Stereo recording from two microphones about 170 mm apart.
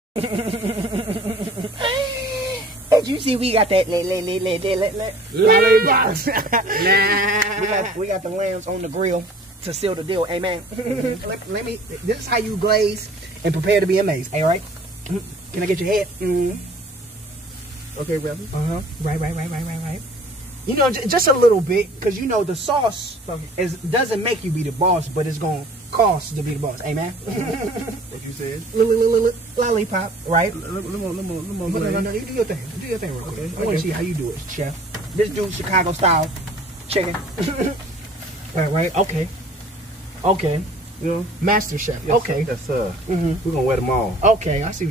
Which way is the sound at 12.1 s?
70° right (ahead or behind).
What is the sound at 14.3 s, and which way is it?
Speech, 45° right (ahead or behind).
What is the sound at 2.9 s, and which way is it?
Speech, 25° right (ahead or behind).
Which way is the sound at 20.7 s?
60° right (ahead or behind).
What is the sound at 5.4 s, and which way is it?
Speech, 65° right (ahead or behind).